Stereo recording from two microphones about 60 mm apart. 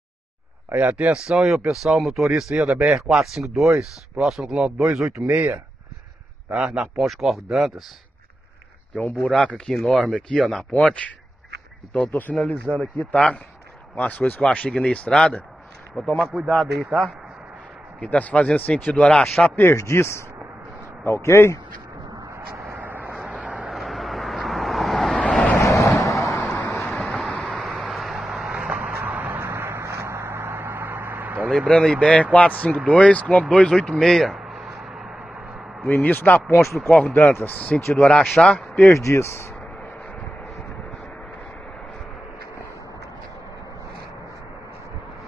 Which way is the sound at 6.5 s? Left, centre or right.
Centre.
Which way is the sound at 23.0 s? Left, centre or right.
Right.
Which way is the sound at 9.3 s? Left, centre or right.
Centre.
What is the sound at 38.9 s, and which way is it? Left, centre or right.
Speech, left.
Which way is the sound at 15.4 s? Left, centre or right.
Centre.